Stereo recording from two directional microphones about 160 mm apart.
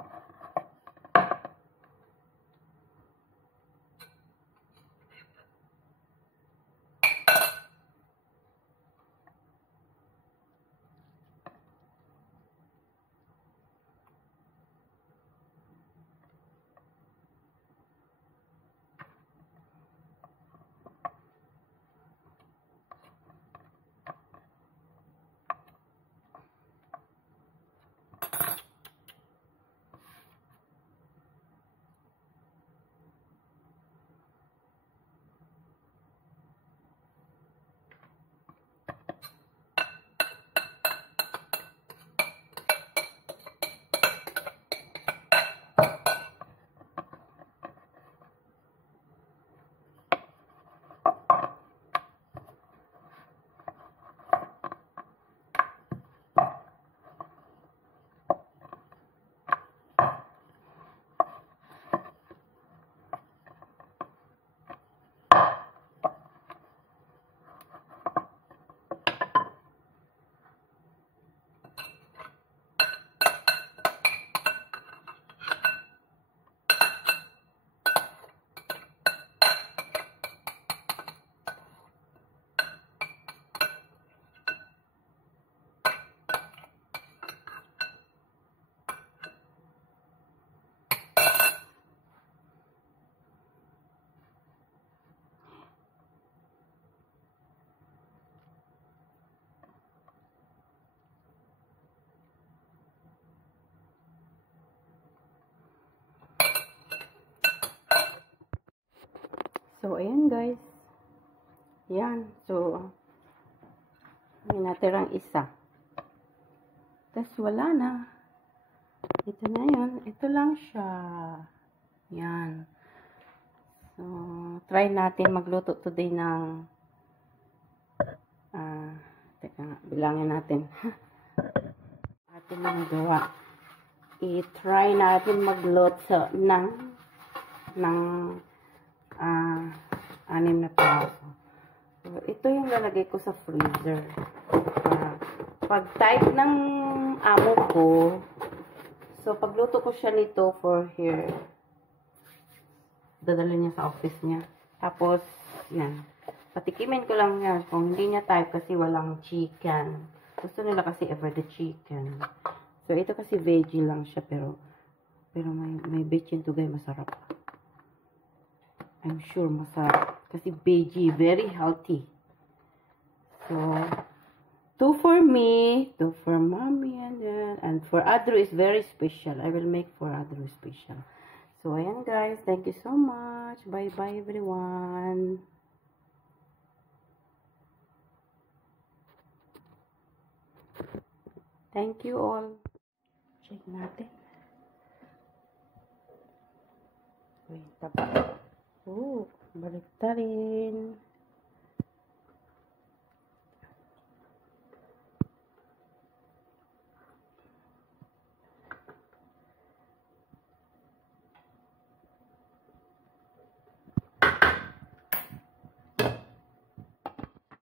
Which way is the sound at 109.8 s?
10° left (ahead or behind).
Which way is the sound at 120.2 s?
15° right (ahead or behind).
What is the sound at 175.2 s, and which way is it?
Speech, 45° left (ahead or behind).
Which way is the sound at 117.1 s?
10° left (ahead or behind).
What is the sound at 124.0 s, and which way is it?
A woman's voice, 5° left (ahead or behind).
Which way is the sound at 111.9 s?
10° left (ahead or behind).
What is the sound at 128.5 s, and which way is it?
A woman's voice, 15° left (ahead or behind).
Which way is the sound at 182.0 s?
20° left (ahead or behind).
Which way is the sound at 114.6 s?
10° left (ahead or behind).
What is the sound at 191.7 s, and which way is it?
Mantra, 20° left (ahead or behind).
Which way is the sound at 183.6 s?
20° left (ahead or behind).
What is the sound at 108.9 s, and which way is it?
Patter, 75° right (ahead or behind).